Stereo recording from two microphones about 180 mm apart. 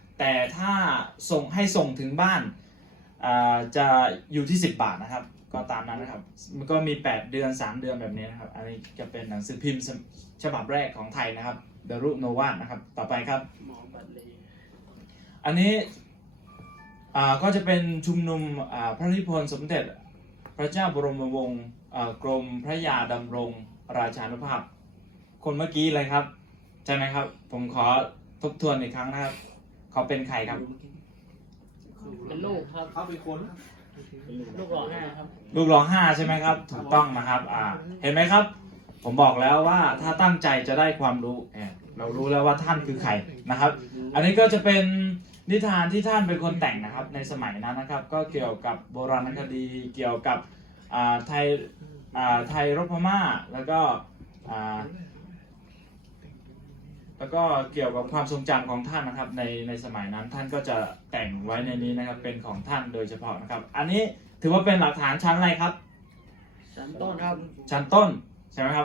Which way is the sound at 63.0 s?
15° left (ahead or behind).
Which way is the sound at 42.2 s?
55° right (ahead or behind).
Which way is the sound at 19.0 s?
60° right (ahead or behind).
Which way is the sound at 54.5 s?
15° left (ahead or behind).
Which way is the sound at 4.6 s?
15° left (ahead or behind).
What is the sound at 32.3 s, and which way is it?
Speech, 50° right (ahead or behind).